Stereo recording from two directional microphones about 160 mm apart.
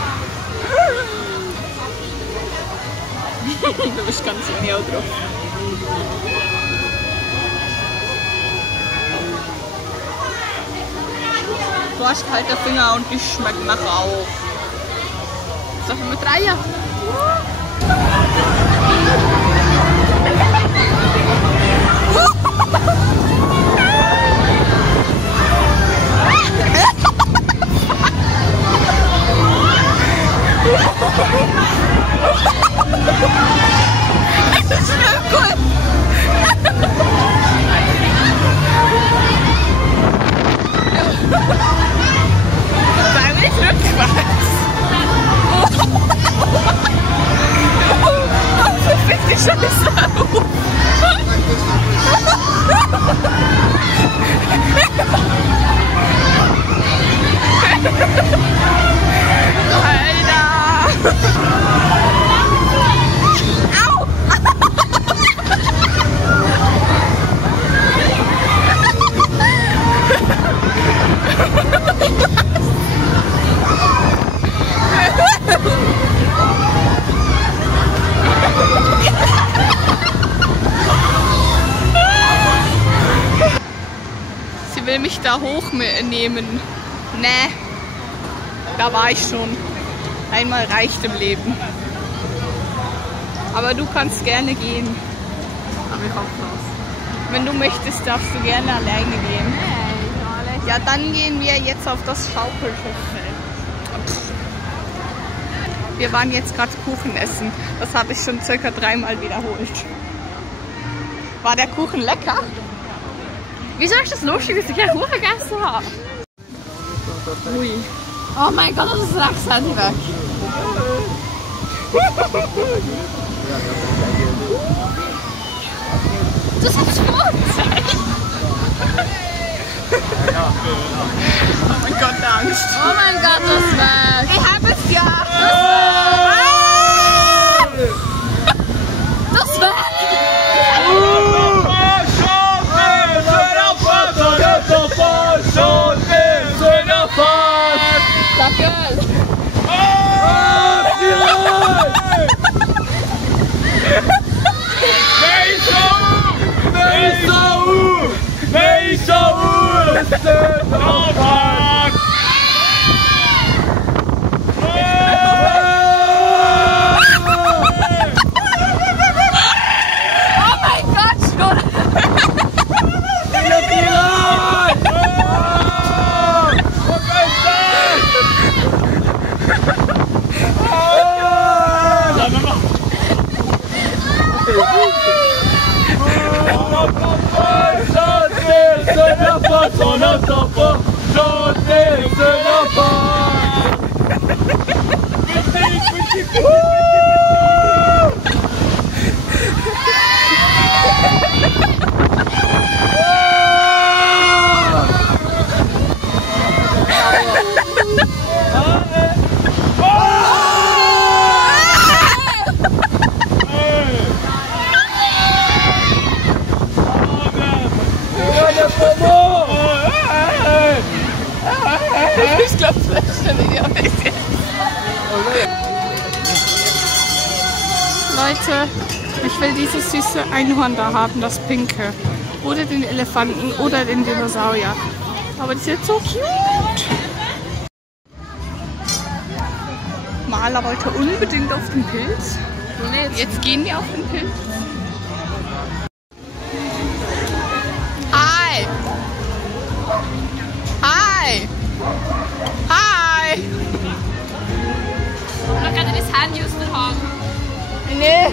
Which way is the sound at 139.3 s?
15° right (ahead or behind).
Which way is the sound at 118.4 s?
15° right (ahead or behind).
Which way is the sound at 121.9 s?
15° right (ahead or behind).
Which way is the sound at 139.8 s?
30° right (ahead or behind).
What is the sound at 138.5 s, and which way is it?
Vehicle, centre (ahead or behind).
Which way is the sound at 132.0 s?
15° right (ahead or behind).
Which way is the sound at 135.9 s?
15° right (ahead or behind).